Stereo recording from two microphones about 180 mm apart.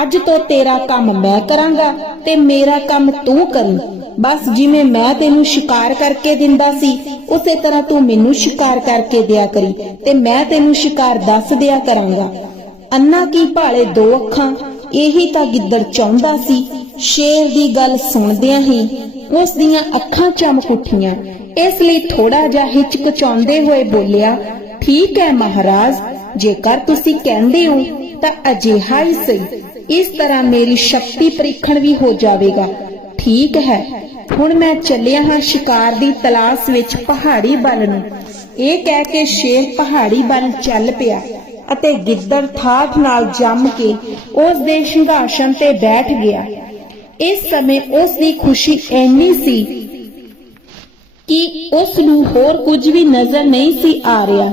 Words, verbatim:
ਅੱਜ ਤੋਂ ਤੇਰਾ ਕੰਮ ਮੈਂ ਕਰਾਂਗਾ ਤੇ ਮੇਰਾ ਕੰਮ ਤੂੰ ਕਰੀਂ। ਬਸ ਜਿਵੇਂ ਮੈਂ ਤੈਨੂੰ ਸ਼ਿਕਾਰ ਕਰਕੇ ਦਿੰਦਾ ਸੀ ਉਸੇ ਤਰ੍ਹਾਂ ਤੂੰ ਮੈਨੂੰ ਸ਼ਿਕਾਰ ਕਰਕੇ ਦਿਆ ਕਰੀ ਤੇ ਮੈਂ ਤੈਨੂੰ ਸ਼ਿਕਾਰ ਦੱਸ ਦਿਆ ਕਰਾਂਗਾ। ਅੰਨਾ ਕੀ ਭਾਲੇ ਦੋ ਅੱਖਾਂ, ਇਹੀ ਤਾਂ ਗਿੱਦੜ ਚਾਹੁੰਦਾ ਸੀ। ਸ਼ੇਰ ਦੀ ਗੱਲ ਸੁਣਦਿਆਂ ਹੀ ਉਸ ਦੀਆਂ ਅੱਖਾਂ ਚਮਕ ਉੱਠੀਆਂ, ਇਸ ਲਈ ਥੋੜਾ ਜਿਹਾ ਹਿਚਕਚਾਉਂਦੇ ਹੋਏ ਬੋਲਿਆ, ਠੀਕ ਹੈ ਮਹਾਰਾਜ, ਜੇਕਰ ਤੁਸੀਂ ਕਹਿੰਦੇ ਹੋ ਤਾਂ ਅਜਿਹਾ ਹੀ ਸਹੀ। ਇਸ ਤਰ੍ਹਾਂ ਮੇਰੀ ਸ਼ਕਤੀ ਪ੍ਰੀਖਣ ਵੀ ਹੋ ਜਾਵੇਗਾ। ਠੀਕ ਹੈ, ਹੁਣ ਮੈਂ ਚੱਲਿਆ ਹਾਂ ਸ਼ਿਕਾਰ ਦੀ ਤਲਾਸ਼ ਵਿੱਚ ਪਹਾੜੀ ਵੱਲ ਨੂੰ। ਇਹ ਕਹਿ ਕੇ ਸ਼ੇਰ ਪਹਾੜੀ ਵੱਲ ਚੱਲ ਪਿਆ ਅਤੇ ਗਿੱਦੜ ਠਾਠ ਨਾਲ ਜੰਮ ਕੇ ਉਸ ਦੇ ਸਿੰਘਾਸਣ ਤੇ ਬੈਠ ਗਿਆ। ਇਸ ਸਮੇਂ ਉਸ ਦੀ ਖੁਸ਼ੀ ਇੰਨੀ ਸੀ ਕਿ ਉਸ ਨੂੰ ਹੋਰ ਕੁਝ ਵੀ ਨਜ਼ਰ ਨਹੀਂ ਸੀ ਆ ਰਿਹਾ।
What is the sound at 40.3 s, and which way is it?
Speech, 40° left (ahead or behind).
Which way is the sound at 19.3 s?
40° left (ahead or behind).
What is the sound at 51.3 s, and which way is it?
Speech, 40° left (ahead or behind).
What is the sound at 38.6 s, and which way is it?
A woman's voice, 55° left (ahead or behind).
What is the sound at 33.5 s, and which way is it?
A woman's voice, 50° left (ahead or behind).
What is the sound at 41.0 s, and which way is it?
A woman's voice, 50° left (ahead or behind).